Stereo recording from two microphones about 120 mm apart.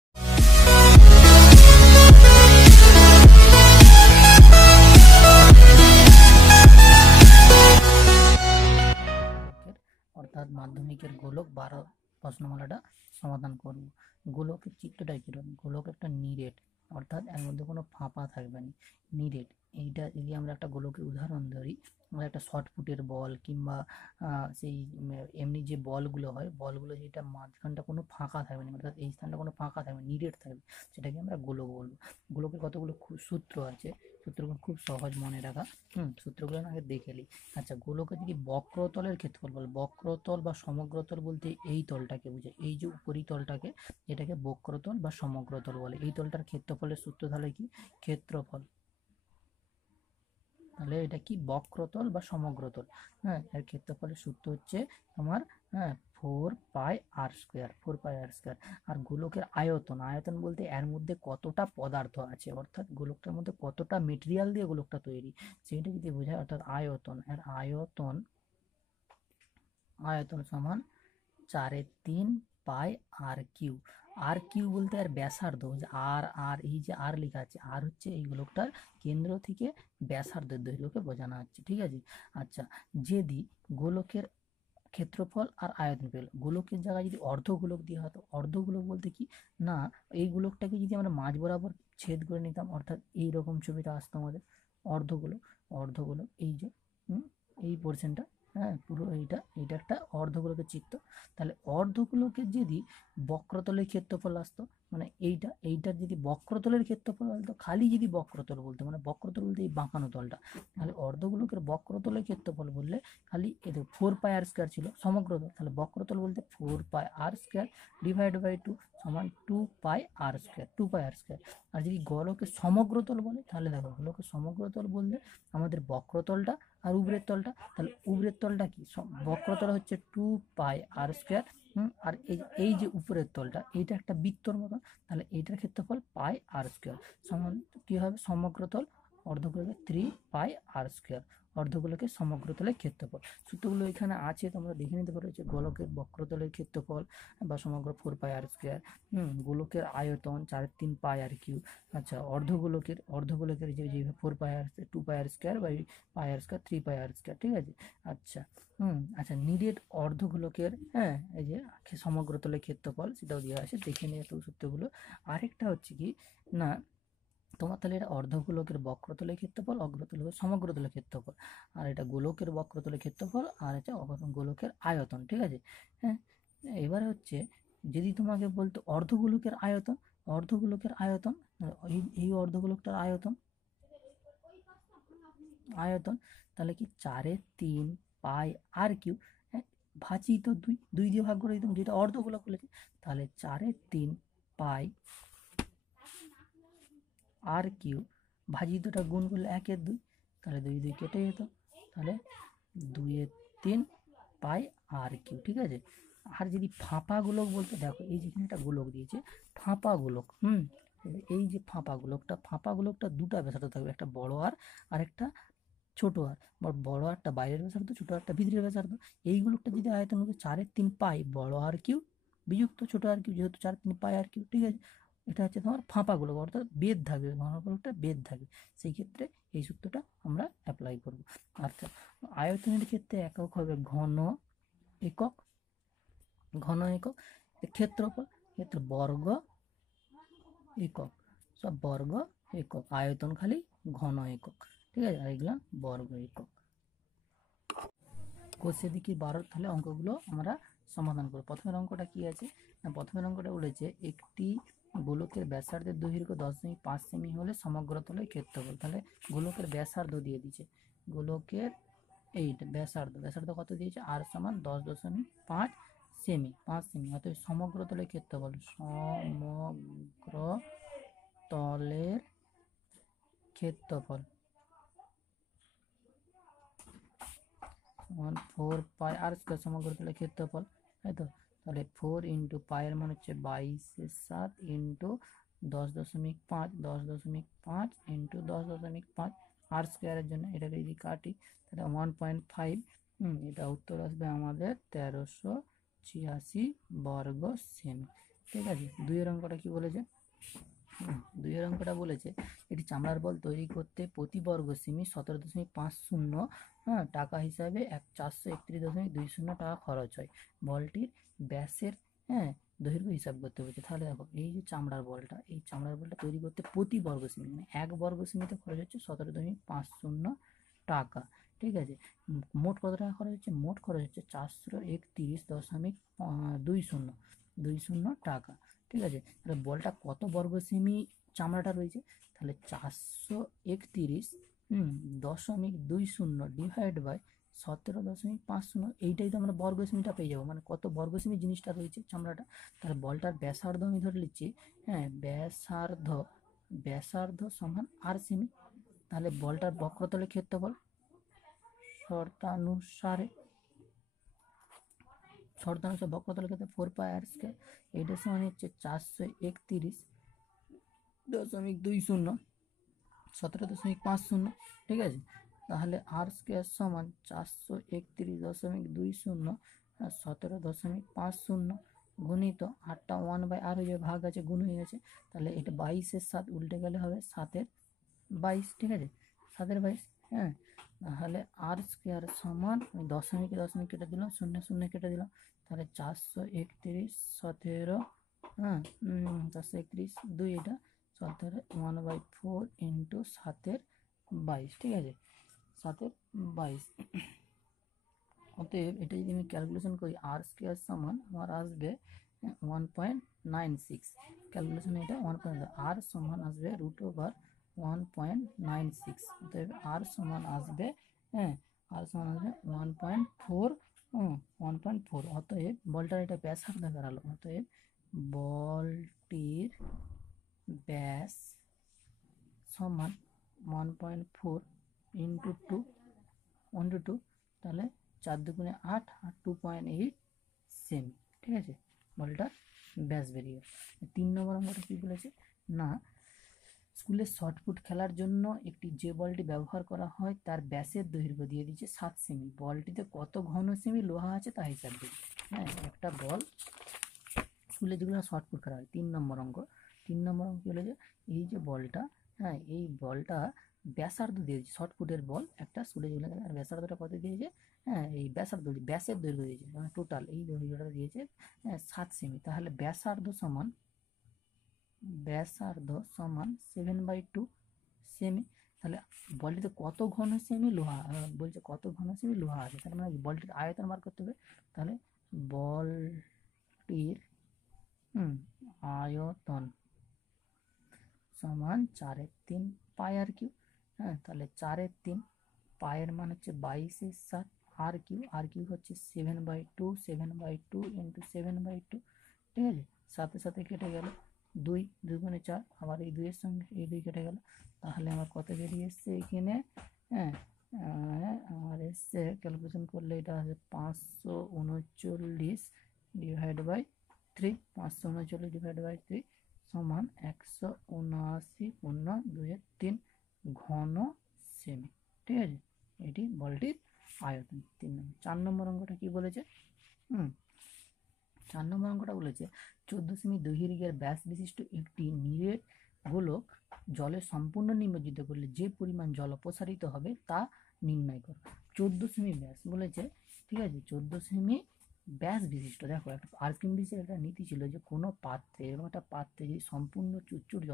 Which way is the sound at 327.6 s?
10° left (ahead or behind).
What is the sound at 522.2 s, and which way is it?
Speech, 10° left (ahead or behind).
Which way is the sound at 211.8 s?
20° left (ahead or behind).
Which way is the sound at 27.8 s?
25° left (ahead or behind).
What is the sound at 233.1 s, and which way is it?
Speech, 25° left (ahead or behind).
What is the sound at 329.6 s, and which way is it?
Speech, 25° left (ahead or behind).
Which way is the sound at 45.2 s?
10° left (ahead or behind).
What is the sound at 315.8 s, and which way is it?
Speech, 30° left (ahead or behind).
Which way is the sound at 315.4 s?
15° left (ahead or behind).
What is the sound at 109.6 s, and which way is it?
Speech, 15° left (ahead or behind).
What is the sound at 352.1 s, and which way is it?
Speech, 15° left (ahead or behind).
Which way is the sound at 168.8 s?
30° left (ahead or behind).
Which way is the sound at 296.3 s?
15° left (ahead or behind).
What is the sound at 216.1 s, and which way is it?
Speech, 35° left (ahead or behind).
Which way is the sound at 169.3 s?
15° left (ahead or behind).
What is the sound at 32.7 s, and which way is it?
Speech, 10° left (ahead or behind).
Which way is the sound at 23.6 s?
20° left (ahead or behind).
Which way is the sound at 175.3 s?
15° left (ahead or behind).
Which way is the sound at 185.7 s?
25° left (ahead or behind).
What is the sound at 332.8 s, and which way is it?
Speech, 25° left (ahead or behind).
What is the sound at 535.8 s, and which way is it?
Speech, 25° left (ahead or behind).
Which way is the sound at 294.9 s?
25° left (ahead or behind).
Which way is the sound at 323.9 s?
15° left (ahead or behind).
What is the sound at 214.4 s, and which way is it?
Speech, 40° left (ahead or behind).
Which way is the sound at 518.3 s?
30° left (ahead or behind).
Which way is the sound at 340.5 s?
30° left (ahead or behind).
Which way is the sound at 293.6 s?
45° left (ahead or behind).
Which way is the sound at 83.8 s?
5° left (ahead or behind).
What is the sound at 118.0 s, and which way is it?
Speech, 10° left (ahead or behind).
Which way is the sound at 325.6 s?
10° left (ahead or behind).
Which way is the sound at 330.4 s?
30° left (ahead or behind).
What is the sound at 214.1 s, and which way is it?
Speech, 25° left (ahead or behind).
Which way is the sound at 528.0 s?
10° left (ahead or behind).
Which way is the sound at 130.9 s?
15° left (ahead or behind).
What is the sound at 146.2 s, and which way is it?
Speech, 10° left (ahead or behind).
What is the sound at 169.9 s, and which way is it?
Speech, 30° left (ahead or behind).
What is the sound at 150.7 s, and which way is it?
Speech, 15° left (ahead or behind).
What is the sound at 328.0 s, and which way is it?
Speech, 30° left (ahead or behind).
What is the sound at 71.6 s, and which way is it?
Speech, 10° left (ahead or behind).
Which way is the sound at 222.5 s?
20° left (ahead or behind).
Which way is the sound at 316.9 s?
15° left (ahead or behind).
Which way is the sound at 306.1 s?
25° left (ahead or behind).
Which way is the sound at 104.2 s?
25° left (ahead or behind).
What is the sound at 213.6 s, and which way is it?
Speech, 45° left (ahead or behind).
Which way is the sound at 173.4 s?
20° left (ahead or behind).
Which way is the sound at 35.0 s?
20° left (ahead or behind).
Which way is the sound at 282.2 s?
15° left (ahead or behind).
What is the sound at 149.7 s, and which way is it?
Speech, 40° left (ahead or behind).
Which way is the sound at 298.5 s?
20° left (ahead or behind).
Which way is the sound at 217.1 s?
45° left (ahead or behind).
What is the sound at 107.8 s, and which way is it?
Speech, centre (ahead or behind).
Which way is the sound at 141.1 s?
5° left (ahead or behind).